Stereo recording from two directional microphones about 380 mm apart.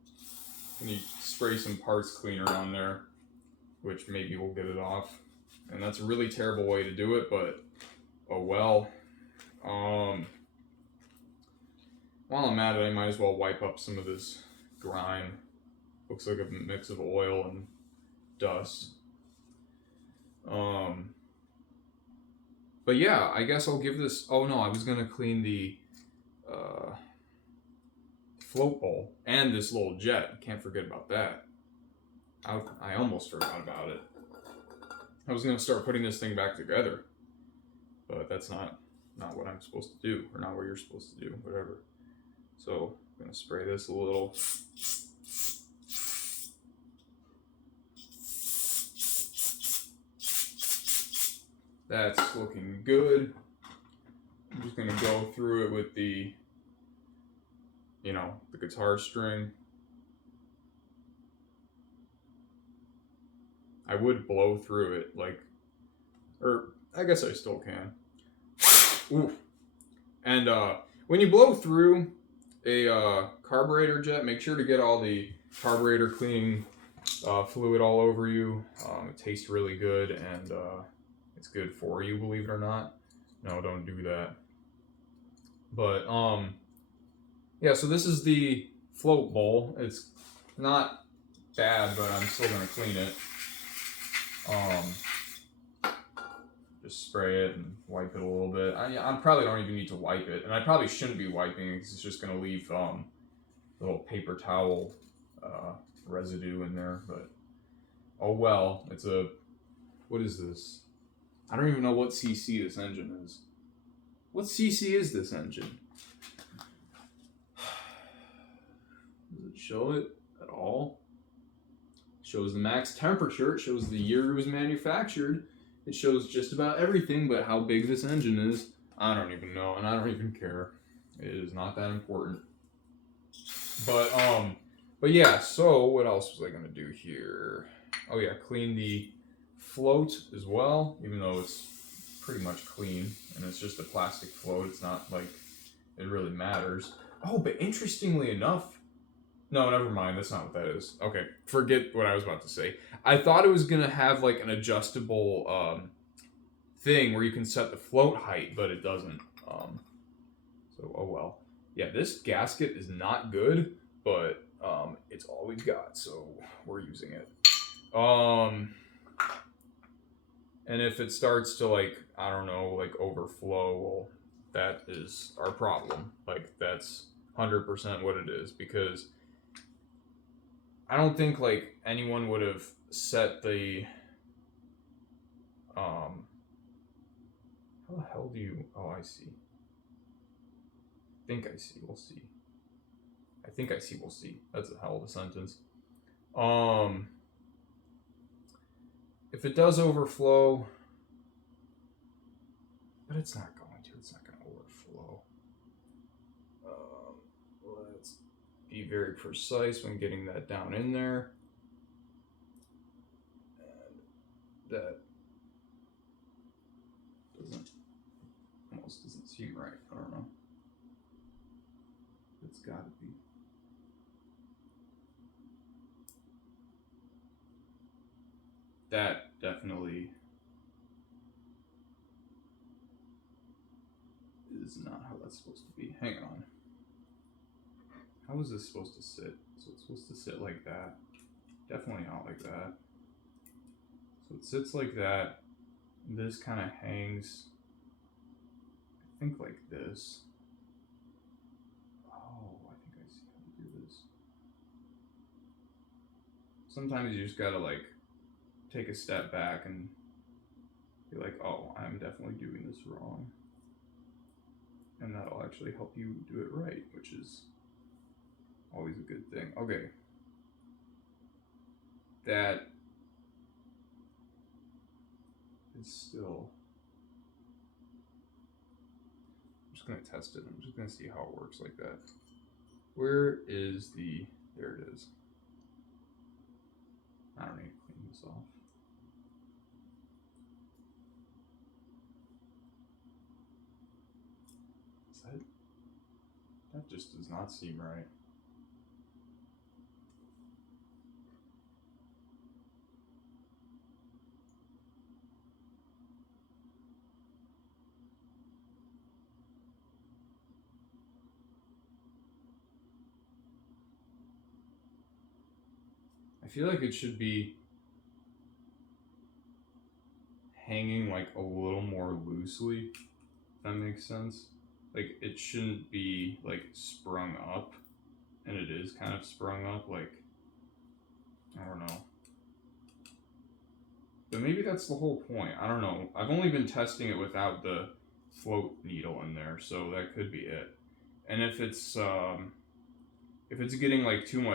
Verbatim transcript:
And you spray some parts cleaner on there, which maybe will get it off. And that's a really terrible way to do it, but oh well. Um, while I'm at it, I might as well wipe up some of this grime. Looks like a mix of oil and dust. Um, but yeah, I guess I'll give this, oh no, I was going to clean the uh, float bowl and this little jet. Can't forget about that. I, I almost forgot about it. I was going to start putting this thing back together, but that's not, not what I'm supposed to do, or not what you're supposed to do, whatever. So I'm going to spray this a little. That's looking good. I'm just going to go through it with the, you know, the guitar string. I would blow through it, like, or I guess I still can. Ooh. And uh, when you blow through a uh, carburetor jet, make sure to get all the carburetor cleaning uh, fluid all over you. Um, it tastes really good, and uh, it's good for you, believe it or not. No, don't do that. But, um, yeah, so this is the float bowl. It's not bad, but I'm still going to clean it. Um, just spray it and wipe it a little bit. I, I probably don't even need to wipe it, and I probably shouldn't be wiping it because it's just going to leave um, little paper towel uh, residue in there. But oh well, it's a, what is this? I don't even know what C C this engine is. What C C is this engine? Does it show it at all? Shows the max temperature, it shows the year it was manufactured, it shows just about everything but how big this engine is. I don't even know, and I don't even care. It is not that important. But, um, but yeah, so what else was I gonna do here? Oh yeah, clean the float as well, even though it's pretty much clean, and it's just a plastic float, it's not like it really matters. Oh, but interestingly enough, no, never mind. That's not what that is. Okay, forget what I was about to say. I thought it was going to have like an adjustable um, thing where you can set the float height, but it doesn't. Um, so, oh well. Yeah, this gasket is not good, but um, it's all we've got, so we're using it. Um, and if it starts to like, I don't know, like overflow, well, that is our problem. Like, that's one hundred percent what it is, because I don't think like anyone would have set the um how the hell do you oh I see I think I see we'll see I think I see we'll see that's a hell of a sentence. Um if it does overflow, but it's not going to it's not going to overflow. Um let's be very precise when getting that down in there. And that doesn't, almost doesn't seem right. I don't know. It's got to be. That definitely is not how that's supposed to be. Hang on. How is this supposed to sit? So it's supposed to sit like that. Definitely not like that. So it sits like that. This kind of hangs, I think, like this. Oh, I think I see how to do this. Sometimes you just gotta like take a step back and be like, oh, I'm definitely doing this wrong. And that'll actually help you do it right, which is always a good thing. Okay. That is still, I'm just going to test it. I'm just going to see how it works like that. Where is the, there it is. I don't need to clean this off. Is that, that just does not seem right. I feel like it should be hanging like a little more loosely, if that makes sense. Like it shouldn't be like sprung up, and it is kind of sprung up, like, I don't know. But maybe that's the whole point, I don't know. I've only been testing it without the float needle in there, so that could be it. And if it's, um, if it's getting like too much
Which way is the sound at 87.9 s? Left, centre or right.
Left.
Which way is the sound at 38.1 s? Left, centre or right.
Left.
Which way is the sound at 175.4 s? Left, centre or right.
Left.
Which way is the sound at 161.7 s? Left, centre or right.
Centre.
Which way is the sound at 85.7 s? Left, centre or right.
Centre.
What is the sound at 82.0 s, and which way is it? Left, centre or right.
Speech, centre.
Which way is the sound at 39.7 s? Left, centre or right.
Left.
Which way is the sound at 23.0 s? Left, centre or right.
Left.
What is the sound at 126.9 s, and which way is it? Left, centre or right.
Speech, left.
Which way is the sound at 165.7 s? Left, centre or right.
Centre.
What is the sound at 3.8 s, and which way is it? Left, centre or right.
Speech, left.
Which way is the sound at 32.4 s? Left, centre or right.
Left.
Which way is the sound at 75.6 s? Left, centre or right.
Left.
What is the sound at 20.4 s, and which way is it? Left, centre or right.
Speech, left.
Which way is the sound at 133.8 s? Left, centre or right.
Centre.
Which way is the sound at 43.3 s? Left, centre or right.
Left.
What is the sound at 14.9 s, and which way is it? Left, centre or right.
Speech, left.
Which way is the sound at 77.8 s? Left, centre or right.
Left.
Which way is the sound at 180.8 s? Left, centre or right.
Centre.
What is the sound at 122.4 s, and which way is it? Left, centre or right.
Speech, centre.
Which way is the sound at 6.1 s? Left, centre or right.
Left.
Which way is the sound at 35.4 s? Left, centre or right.
Left.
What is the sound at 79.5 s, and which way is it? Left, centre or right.
Speech, centre.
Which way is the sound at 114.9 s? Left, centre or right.
Left.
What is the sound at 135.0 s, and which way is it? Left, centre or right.
Speech, centre.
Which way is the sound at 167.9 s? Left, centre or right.
Centre.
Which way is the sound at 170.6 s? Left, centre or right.
Left.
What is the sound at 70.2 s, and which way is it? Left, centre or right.
Speech, left.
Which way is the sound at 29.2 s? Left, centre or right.
Left.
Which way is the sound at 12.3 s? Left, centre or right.
Left.